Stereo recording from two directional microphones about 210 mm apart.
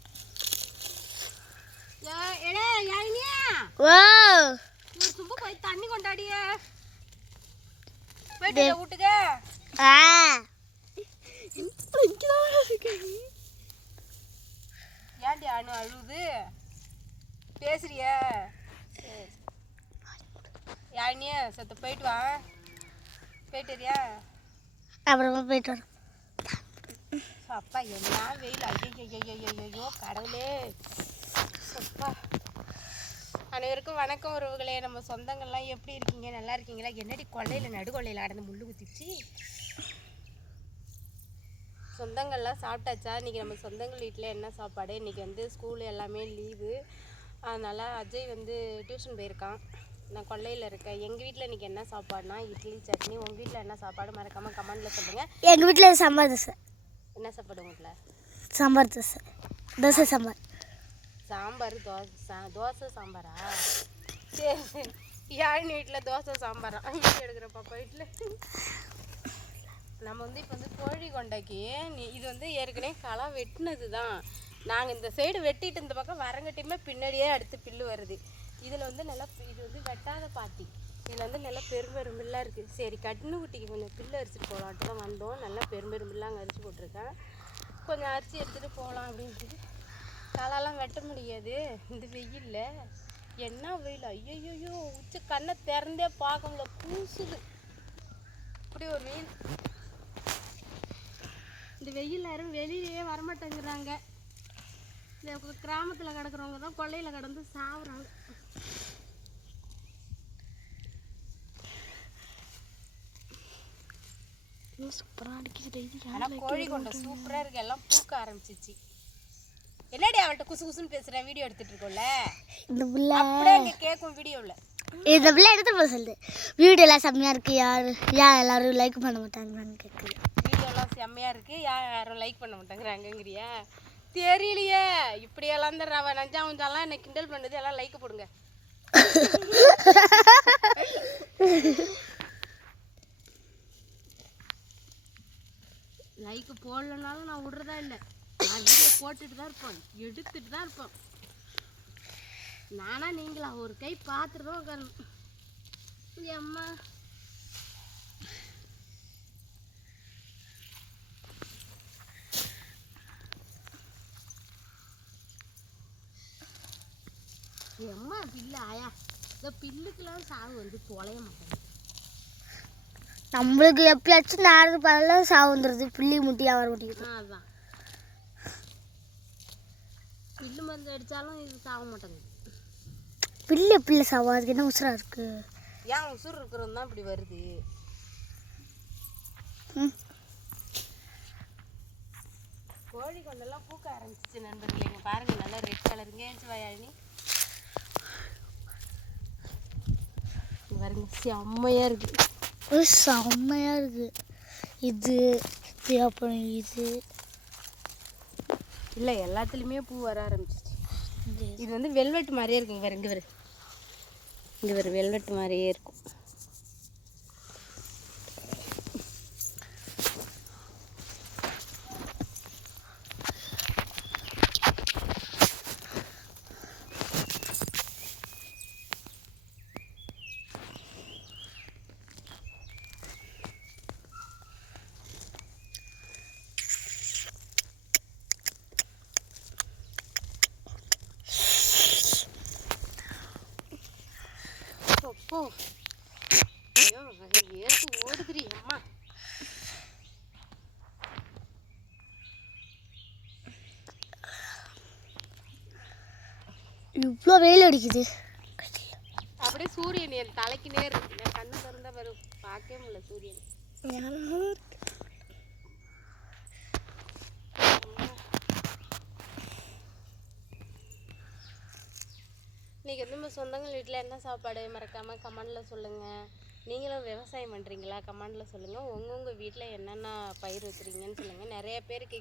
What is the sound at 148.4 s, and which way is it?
Sneeze, 20° right (ahead or behind).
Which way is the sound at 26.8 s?
40° right (ahead or behind).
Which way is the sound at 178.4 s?
10° right (ahead or behind).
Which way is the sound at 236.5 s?
20° right (ahead or behind).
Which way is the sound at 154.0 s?
15° left (ahead or behind).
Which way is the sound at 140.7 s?
25° right (ahead or behind).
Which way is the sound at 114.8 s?
20° right (ahead or behind).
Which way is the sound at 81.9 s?
5° right (ahead or behind).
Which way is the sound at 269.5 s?
30° right (ahead or behind).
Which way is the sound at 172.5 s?
10° right (ahead or behind).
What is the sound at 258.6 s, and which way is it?
Whispering, 10° right (ahead or behind).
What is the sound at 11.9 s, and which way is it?
Speech, 25° right (ahead or behind).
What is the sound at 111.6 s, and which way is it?
Horse, 20° right (ahead or behind).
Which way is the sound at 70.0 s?
10° left (ahead or behind).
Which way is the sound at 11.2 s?
5° right (ahead or behind).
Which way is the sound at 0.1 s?
30° right (ahead or behind).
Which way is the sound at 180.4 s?
20° left (ahead or behind).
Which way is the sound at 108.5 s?
5° right (ahead or behind).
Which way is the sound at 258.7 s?
15° right (ahead or behind).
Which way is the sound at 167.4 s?
20° left (ahead or behind).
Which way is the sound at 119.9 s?
5° left (ahead or behind).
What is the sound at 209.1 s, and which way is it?
Speech, 5° left (ahead or behind).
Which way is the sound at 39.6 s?
45° right (ahead or behind).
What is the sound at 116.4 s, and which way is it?
Speech, centre (ahead or behind).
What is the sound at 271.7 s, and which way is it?
Bird, 15° right (ahead or behind).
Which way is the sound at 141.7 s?
20° right (ahead or behind).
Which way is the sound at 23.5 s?
Centre (ahead or behind).